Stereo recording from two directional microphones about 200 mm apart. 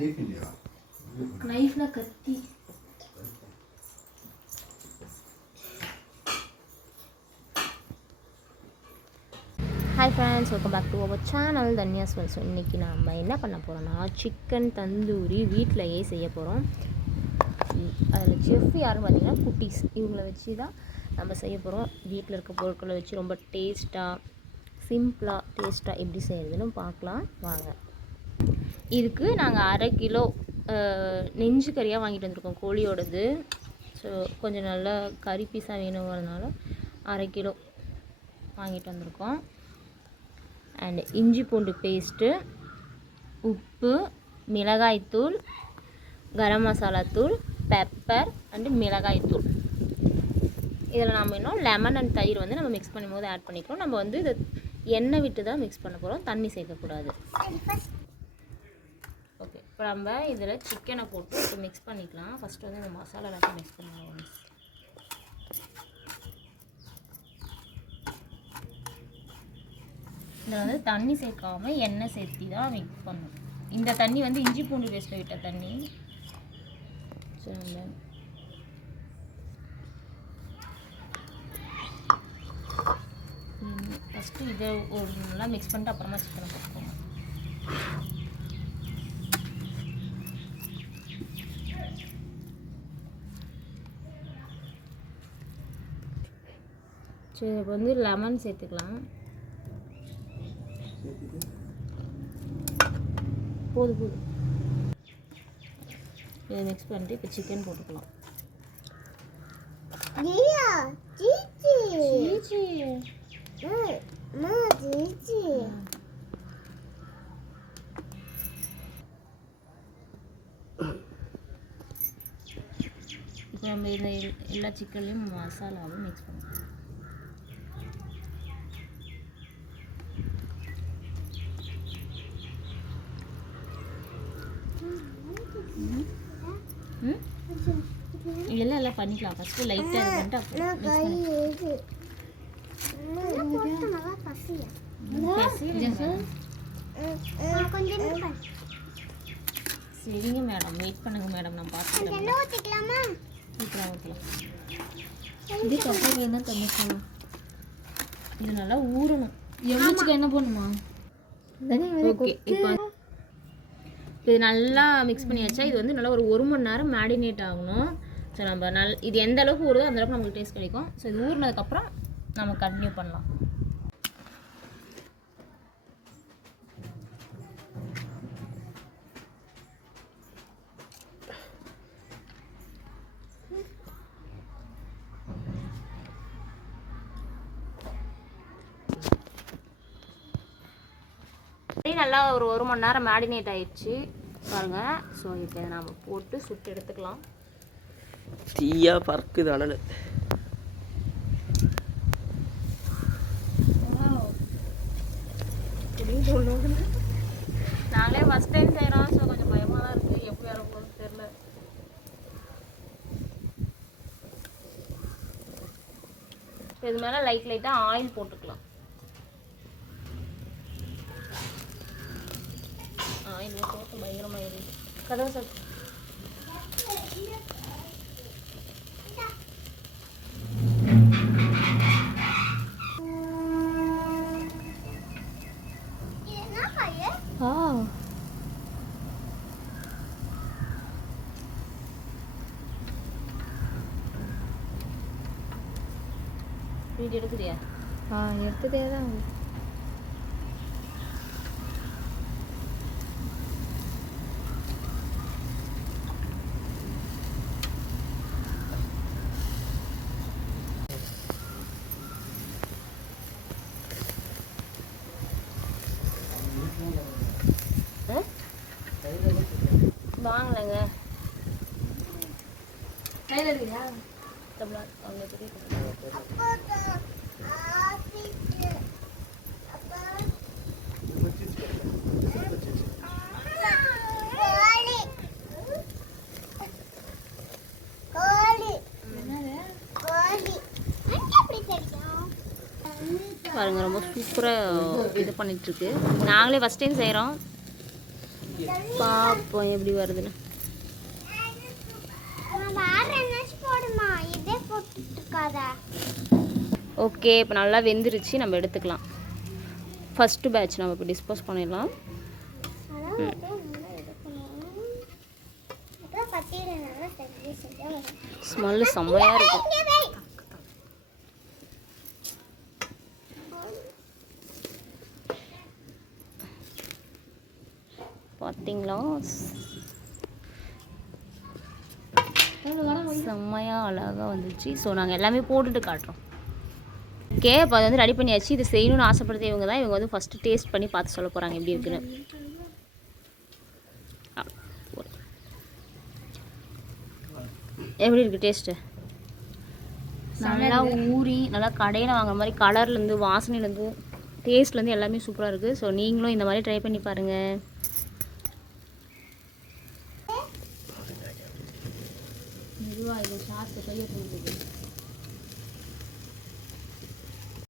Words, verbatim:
நைஃப்ல கத்தி hi friends, welcome back to our channel தன்யாஸ் world. So இன்றைக்கி நம்ம என்ன பண்ண போகிறோம்னா சிக்கன் தந்தூரி வீட்டிலையே செய்ய போகிறோம். அதில் செஃப் யாரும் பார்த்திங்கன்னா குட்டீஸ், இவங்களை வச்சு தான் நம்ம செய்ய போகிறோம். வீட்டில் இருக்க பொருட்களை வச்சு ரொம்ப டேஸ்ட்டாக சிம்பிளாக டேஸ்ட்டாக எப்படி செய்கிறதுன்னு பார்க்கலாம் வாங்க. இதுக்கு நாங்கள் அரை கிலோ நெஞ்சு கறியாக வாங்கிட்டு வந்திருக்கோம், கோழியோடது. ஸோ கொஞ்சம் நல்லா கறி பீஸாக வேணுங்கிறதுனால அரை கிலோ வாங்கிட்டு வந்திருக்கோம். அண்ட் இஞ்சி பூண்டு பேஸ்ட்டு, உப்பு, மிளகாய்த்தூள், கரம் மசாலா தூள், பெப்பர் அண்டு மிளகாய்த்தூள். இதில் நம்ம இன்னும் லெமன் அண்ட் தயிர் வந்து நம்ம மிக்ஸ் பண்ணும்போது ஆட் பண்ணிக்கிறோம். நம்ம வந்து இதை எண்ணெய் விட்டு தான் மிக்ஸ் பண்ண போகிறோம், தண்ணி சேர்க்கக்கூடாது. ஓகே, இப்போ நம்ம இதில் சிக்கனை போட்டு இப்போ மிக்ஸ் பண்ணிக்கலாம். ஃபஸ்ட்டு வந்து இந்த மசாலா எல்லாத்தையும் மிக்ஸ் பண்ணுவோம். இதில் வந்து தண்ணி சேர்க்காமல் எண்ணெய் சேர்த்தி தான் மிக்ஸ் பண்ணணும். இந்த தண்ணி வந்து இஞ்சி பூண்டு பேஸ்ட்டில் விட்ட தண்ணி. சரி, ஃபஸ்ட்டு இதை ஒரு நல்லா மிக்ஸ் பண்ணிட்டு அப்புறமா சிக்கனை போட்டுக்கோங்க. சரி, இப்போ வந்து லெமன் சேர்த்துக்கலாம். போதும் போதும் இதை மிக்ஸ் பண்ணிட்டு இப்போ சிக்கன் போட்டுக்கலாம். இப்போ நம்ம இந்த எல்லா சிக்கன்லையும் மசாலாவும் மிக்ஸ் பண்ணுவோம். இதெல்லாம் எல்லாம் பண்ணிக்கலாம். ஃபஸ்ட்டு லைட்டாக இது பண்ணிட்டு அப்புறம் சரிங்க மேடம், வெயிட் பண்ணுங்க மேடம், நான் பார்த்துக்கிறேன். ஊற்றலாம் ஊற்றலாம் இது கப்பல் என்ன தண்ணிக்கலாம். இது நல்லா ஊறணும். எவ்வளோச்சுக்கு என்ன பண்ணுமா? ஓகே, இப்போ இது நல்லா மிக்ஸ் பண்ணி வச்சா இது வந்து நல்லா ஒரு ஒரு மணி நேரம் மேரினேட் ஆகணும். ஸோ நம்ம நல் இது எந்த அளவுக்கு ஊறுதோ அந்த அளவுக்கு நமக்கு டேஸ்ட் கிடைக்கும். ஸோ இது ஊறினதுக்கப்புறம் நம்ம கண்டினியூ பண்ணலாம். நல்லா ஒரு ஒரு மணி நேரம் மேரினேட் ஆயிடுச்சு பாருங்கள். ஸோ இப்போ நம்ம போட்டு சுட்டு எடுத்துக்கலாம். தீயா பறக்குது அனல். நாங்களே ஃபஸ்ட் டைம் செய்கிறோம். ஸோ கொஞ்சம் பயமாக தான் இருக்குது. எப்படி வரப்போகுதுன்னு தெரில. இது மேலே லைட் லைட்டாக ஆயில் போட்டுக்கலாம். ஆயில் போட்டு பயங்கரமாக இருக்குது. கதவை சார் வீடியோ எடுக்குறியா? ஆ எடுத்துகிட்டே தான். வாங்கலைங்க கையில் எடுக்கிறியா? அவங்க தெரியும். பாருங்க ரொம்ப சூப்பராக இது பண்ணிட்டுருக்கு. நாங்களே ஃபஸ்ட் டைம் செய்கிறோம். பார்ப்போம் எப்படி வருதுன்னு. ஓகே இப்போ நல்லா வெந்துருச்சு. நம்ம எடுத்துக்கலாம். ஃபஸ்ட்டு பேட்ச் நம்ம இப்போ டிஸ்போஸ் பண்ணிடலாம். ஸ்மெல்லு செம்மையாக இருக்கும். பார்த்தீங்களா செம்மையாக அழகாக வந்துச்சு. ஸோ நாங்கள் எல்லாமே போட்டுட்டு காட்டுறோம். ஓகே இப்போ அது வந்து ரெடி பண்ணியாச்சு. இது செய்யணும்னு ஆசைப்படுறது இவங்க தான். இவங்க வந்து ஃபஸ்ட்டு டேஸ்ட் பண்ணி பார்த்து சொல்ல போகிறாங்க எப்படி இருக்குன்னு. எப்படி இருக்குது டேஸ்ட்டு? நல்லா ஊறி நல்லா கடையில் வாங்குற மாதிரி கலர்லேருந்து வாசனைலேருந்து டேஸ்ட்லேருந்து எல்லாமே சூப்பராக இருக்குது. ஸோ நீங்களும் இந்த மாதிரி ட்ரை பண்ணி பாருங்கள். மெதுவாக இது ஷார்ப்பு கையை போட்டுருக்கு.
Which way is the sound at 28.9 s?
5° right (ahead or behind).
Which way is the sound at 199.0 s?
15° right (ahead or behind).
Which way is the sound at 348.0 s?
Centre (ahead or behind).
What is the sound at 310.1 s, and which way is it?
A woman's voice, 5° right (ahead or behind).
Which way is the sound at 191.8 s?
5° left (ahead or behind).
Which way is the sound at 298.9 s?
15° right (ahead or behind).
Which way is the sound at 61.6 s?
55° left (ahead or behind).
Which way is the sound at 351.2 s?
Centre (ahead or behind).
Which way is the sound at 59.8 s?
55° left (ahead or behind).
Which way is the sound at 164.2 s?
65° left (ahead or behind).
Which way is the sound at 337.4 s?
Centre (ahead or behind).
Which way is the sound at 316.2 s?
30° right (ahead or behind).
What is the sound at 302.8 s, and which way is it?
Children playing, centre (ahead or behind).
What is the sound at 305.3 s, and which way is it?
A woman's voice, 5° left (ahead or behind).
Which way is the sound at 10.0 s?
10° right (ahead or behind).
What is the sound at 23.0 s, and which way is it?
Speech, 5° right (ahead or behind).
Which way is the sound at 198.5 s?
Centre (ahead or behind).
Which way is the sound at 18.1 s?
15° right (ahead or behind).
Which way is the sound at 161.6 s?
15° right (ahead or behind).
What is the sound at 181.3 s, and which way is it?
Dog, 5° left (ahead or behind).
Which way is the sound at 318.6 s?
Centre (ahead or behind).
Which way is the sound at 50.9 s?
10° right (ahead or behind).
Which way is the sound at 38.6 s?
10° right (ahead or behind).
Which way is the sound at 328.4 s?
Centre (ahead or behind).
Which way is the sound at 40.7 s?
10° right (ahead or behind).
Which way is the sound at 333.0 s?
10° right (ahead or behind).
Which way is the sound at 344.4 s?
Centre (ahead or behind).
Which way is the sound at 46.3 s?
Centre (ahead or behind).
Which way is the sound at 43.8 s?
5° right (ahead or behind).